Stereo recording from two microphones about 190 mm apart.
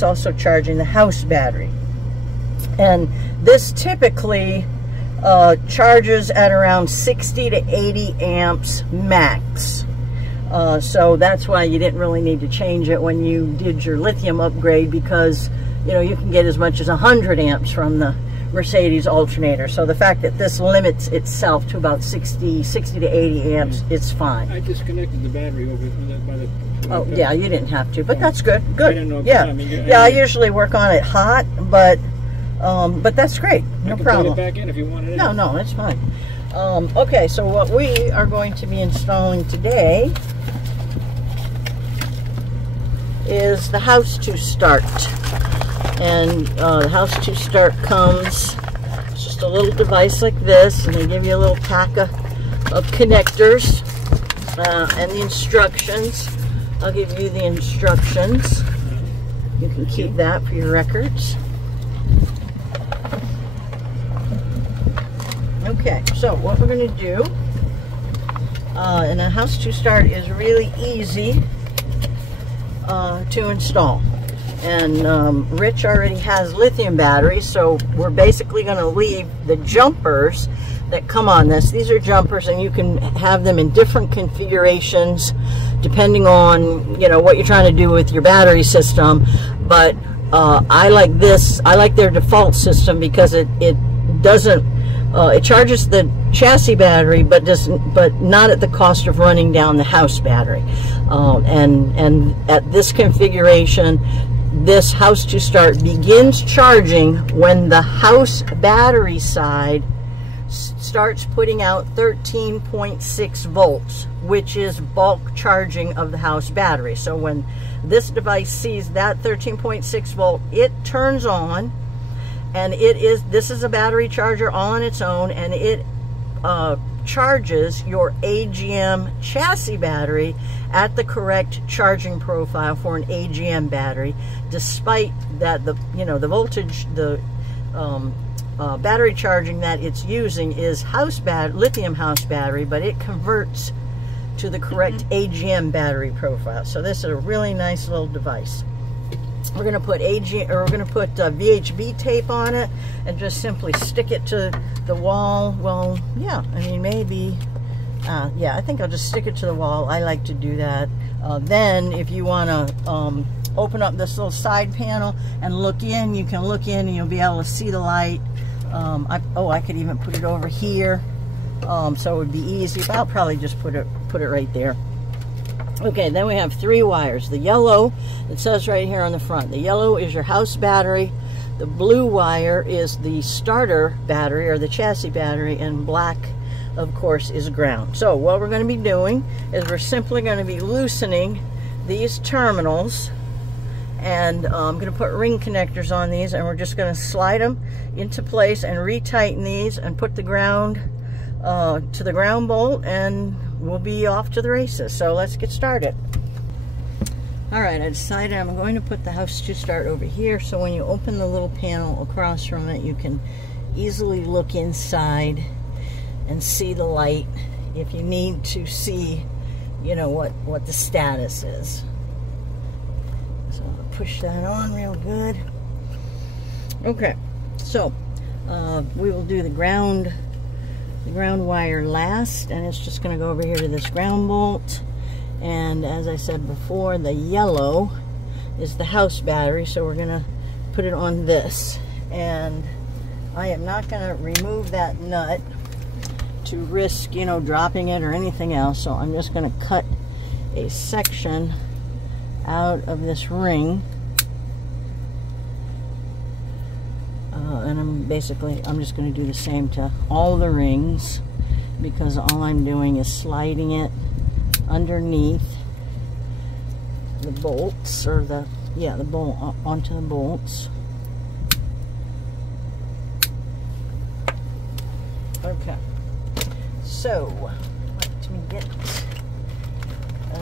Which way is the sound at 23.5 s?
15° right (ahead or behind).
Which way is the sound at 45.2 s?
5° right (ahead or behind).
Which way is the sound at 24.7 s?
45° left (ahead or behind).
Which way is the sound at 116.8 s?
10° right (ahead or behind).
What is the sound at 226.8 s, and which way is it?
Speech, 55° left (ahead or behind).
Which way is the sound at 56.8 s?
25° right (ahead or behind).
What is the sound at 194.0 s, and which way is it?
Speech, 10° right (ahead or behind).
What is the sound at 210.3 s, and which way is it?
Speech, 45° left (ahead or behind).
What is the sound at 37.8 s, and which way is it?
Speech, 25° right (ahead or behind).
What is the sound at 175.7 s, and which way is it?
Speech, 35° right (ahead or behind).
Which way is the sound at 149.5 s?
20° right (ahead or behind).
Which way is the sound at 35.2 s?
25° right (ahead or behind).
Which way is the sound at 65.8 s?
20° right (ahead or behind).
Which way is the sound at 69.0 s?
30° right (ahead or behind).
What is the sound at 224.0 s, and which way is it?
Speech, 55° left (ahead or behind).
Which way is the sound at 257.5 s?
30° left (ahead or behind).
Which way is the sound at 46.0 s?
30° right (ahead or behind).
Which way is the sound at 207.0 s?
60° left (ahead or behind).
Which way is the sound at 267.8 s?
20° left (ahead or behind).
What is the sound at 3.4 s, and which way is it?
Speech, 15° right (ahead or behind).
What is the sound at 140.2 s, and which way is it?
Speech, 15° right (ahead or behind).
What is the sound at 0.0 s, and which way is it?
Speech, 15° right (ahead or behind).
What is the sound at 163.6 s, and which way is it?
Speech, 25° right (ahead or behind).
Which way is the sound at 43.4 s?
25° right (ahead or behind).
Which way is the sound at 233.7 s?
35° left (ahead or behind).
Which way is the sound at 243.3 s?
15° left (ahead or behind).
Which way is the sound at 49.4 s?
30° right (ahead or behind).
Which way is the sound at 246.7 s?
30° left (ahead or behind).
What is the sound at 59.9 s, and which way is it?
Speech, 20° right (ahead or behind).